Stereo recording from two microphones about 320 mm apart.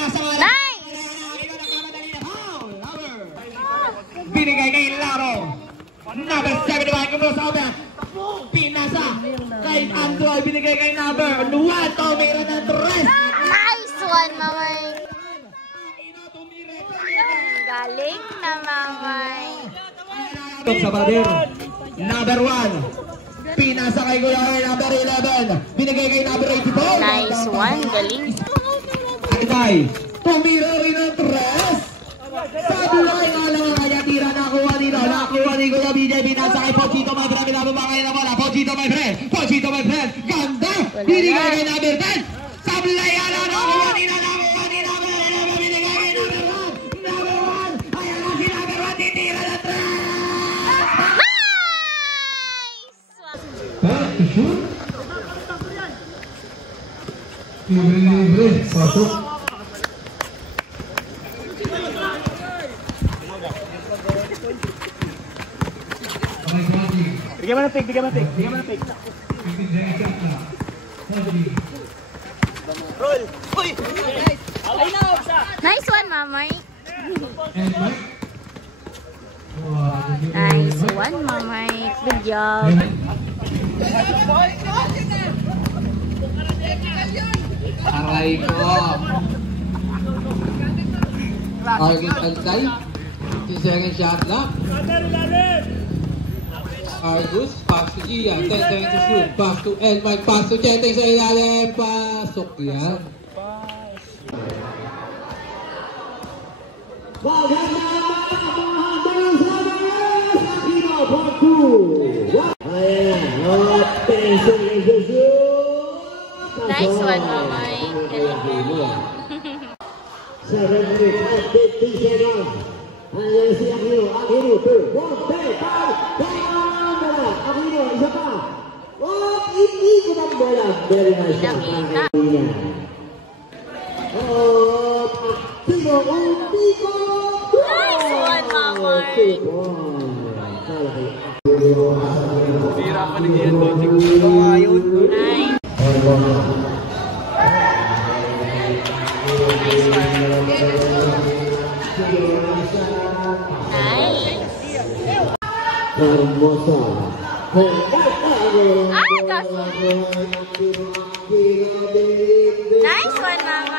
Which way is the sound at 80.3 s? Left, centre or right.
Centre.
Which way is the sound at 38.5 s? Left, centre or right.
Centre.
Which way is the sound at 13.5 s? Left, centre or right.
Centre.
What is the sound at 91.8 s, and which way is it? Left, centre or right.
Speech, centre.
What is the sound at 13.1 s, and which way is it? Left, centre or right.
Children playing, left.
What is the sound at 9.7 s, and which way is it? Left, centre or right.
Speech, centre.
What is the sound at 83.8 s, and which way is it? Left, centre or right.
Speech, right.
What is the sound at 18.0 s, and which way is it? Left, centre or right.
A child's voice, centre.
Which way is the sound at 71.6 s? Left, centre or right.
Centre.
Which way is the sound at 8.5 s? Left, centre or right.
Centre.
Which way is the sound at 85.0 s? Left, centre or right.
Right.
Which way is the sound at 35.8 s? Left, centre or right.
Centre.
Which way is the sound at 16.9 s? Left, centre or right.
Left.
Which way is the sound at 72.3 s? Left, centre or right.
Centre.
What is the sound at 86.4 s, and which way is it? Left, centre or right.
Music, right.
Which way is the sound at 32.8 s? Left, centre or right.
Centre.